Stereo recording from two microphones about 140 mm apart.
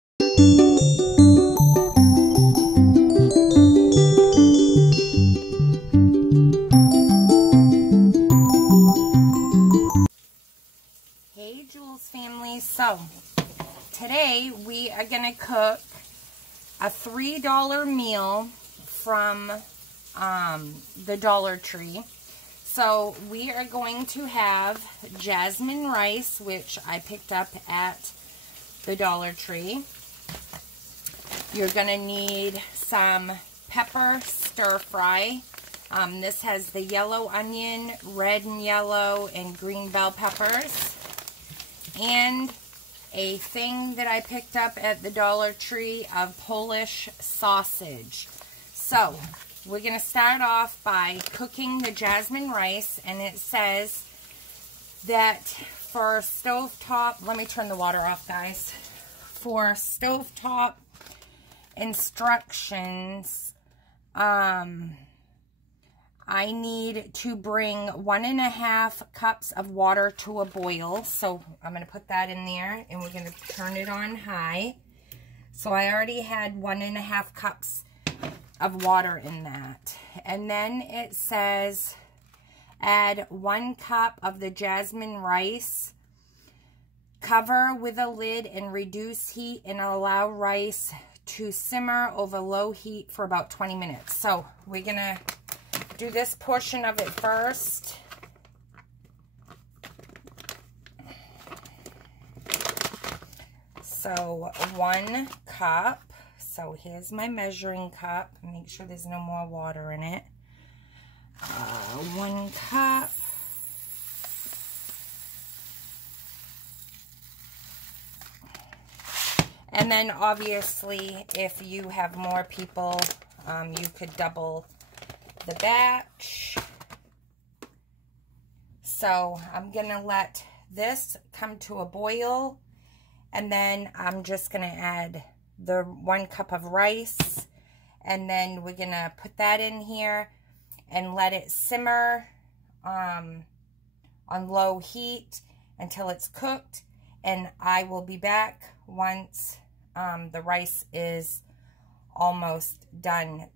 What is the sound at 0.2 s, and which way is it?
Music, centre (ahead or behind).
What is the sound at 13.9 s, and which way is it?
A woman's voice, 25° left (ahead or behind).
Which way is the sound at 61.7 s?
20° left (ahead or behind).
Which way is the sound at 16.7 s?
15° left (ahead or behind).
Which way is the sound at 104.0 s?
30° left (ahead or behind).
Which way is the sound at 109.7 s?
40° left (ahead or behind).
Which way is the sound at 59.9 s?
70° left (ahead or behind).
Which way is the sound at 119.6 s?
30° left (ahead or behind).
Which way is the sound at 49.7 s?
35° left (ahead or behind).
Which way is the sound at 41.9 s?
40° left (ahead or behind).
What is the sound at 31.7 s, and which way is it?
A woman's voice, 35° left (ahead or behind).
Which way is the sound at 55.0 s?
30° left (ahead or behind).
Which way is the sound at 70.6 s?
40° left (ahead or behind).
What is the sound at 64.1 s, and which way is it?
Speech, 30° left (ahead or behind).